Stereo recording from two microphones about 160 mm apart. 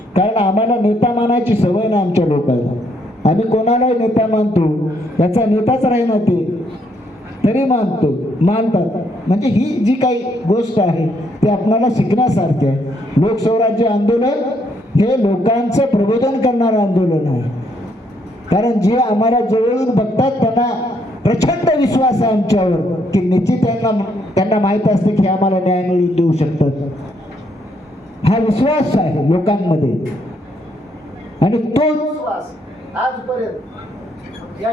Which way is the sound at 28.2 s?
40° left (ahead or behind).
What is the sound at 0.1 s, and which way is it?
A man's voice, 40° left (ahead or behind).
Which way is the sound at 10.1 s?
25° left (ahead or behind).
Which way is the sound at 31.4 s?
40° left (ahead or behind).